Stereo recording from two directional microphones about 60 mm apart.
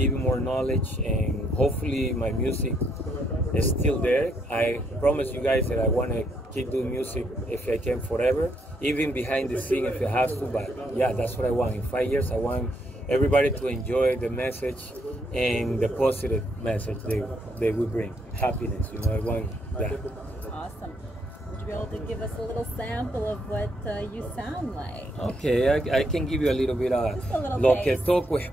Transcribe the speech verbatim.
give you more knowledge, and hopefully my music is still there. I promise you guys that I want to keep doing music if I can forever, even behind the scene if it has to, but yeah, that's what I want. In five years, I want everybody to enjoy the message and the positive message they, they will bring. Happiness, you know, I want that. Awesome. Would you be able to give us a little sample of what uh, you sound like? Okay, I, I can give you a little bit of Just a little lo que toco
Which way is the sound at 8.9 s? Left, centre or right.
Left.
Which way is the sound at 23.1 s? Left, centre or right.
Left.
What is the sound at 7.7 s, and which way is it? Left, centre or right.
Speech, centre.